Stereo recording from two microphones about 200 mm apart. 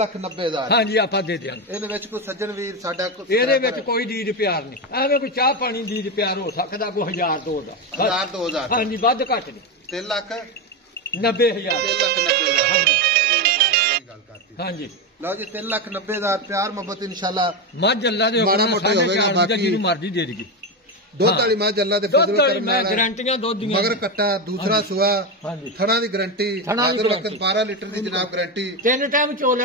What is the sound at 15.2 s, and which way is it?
A man's voice, 10° right (ahead or behind).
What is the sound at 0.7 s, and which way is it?
A man's voice, 55° left (ahead or behind).